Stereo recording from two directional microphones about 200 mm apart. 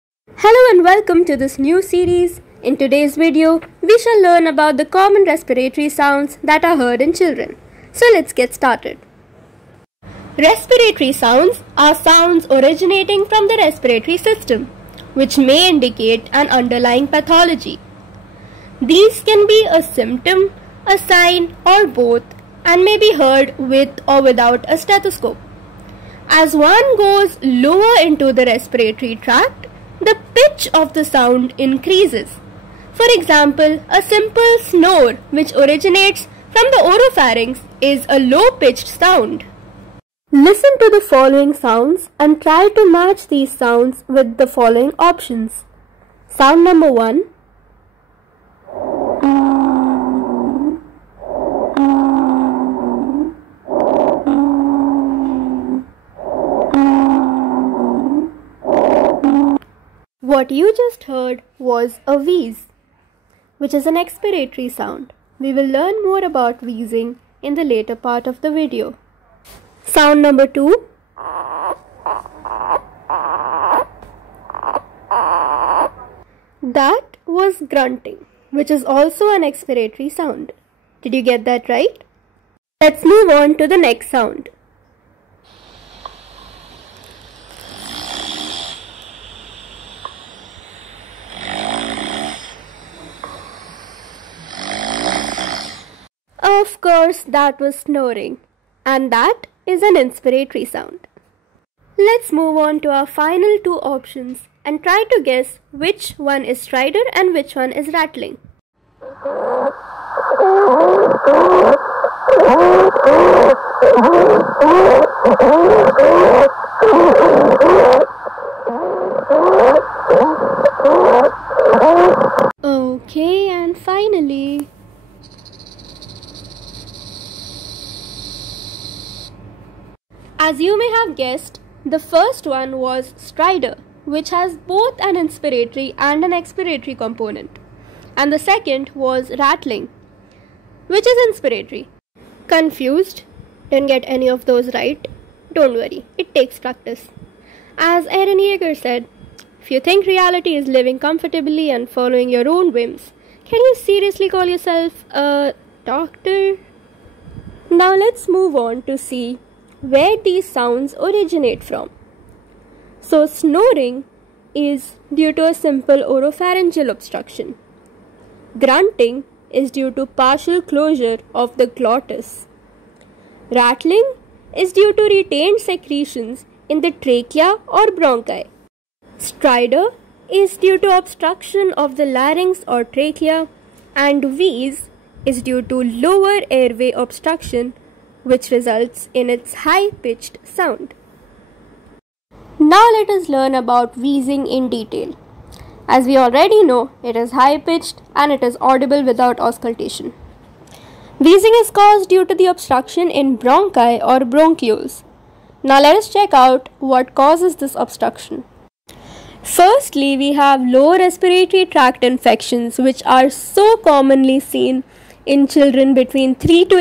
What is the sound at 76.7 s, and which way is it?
A woman's voice, 40° right (ahead or behind).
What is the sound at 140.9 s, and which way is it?
A woman's voice, 25° right (ahead or behind).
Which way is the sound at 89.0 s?
35° right (ahead or behind).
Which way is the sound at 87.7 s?
35° right (ahead or behind).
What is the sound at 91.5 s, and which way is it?
Snoring, 40° right (ahead or behind).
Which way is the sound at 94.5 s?
40° right (ahead or behind).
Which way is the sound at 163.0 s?
30° right (ahead or behind).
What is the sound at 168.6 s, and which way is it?
A woman's voice, 40° right (ahead or behind).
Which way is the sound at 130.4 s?
30° right (ahead or behind).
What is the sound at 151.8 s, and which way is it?
A woman's voice, 40° right (ahead or behind).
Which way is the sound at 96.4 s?
40° right (ahead or behind).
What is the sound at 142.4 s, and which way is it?
A woman's voice, 40° right (ahead or behind).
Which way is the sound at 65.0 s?
25° right (ahead or behind).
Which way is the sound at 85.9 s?
30° right (ahead or behind).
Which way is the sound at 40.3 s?
20° right (ahead or behind).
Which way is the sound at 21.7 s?
40° right (ahead or behind).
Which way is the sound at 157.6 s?
30° right (ahead or behind).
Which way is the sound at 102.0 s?
40° right (ahead or behind).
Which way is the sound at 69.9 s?
40° right (ahead or behind).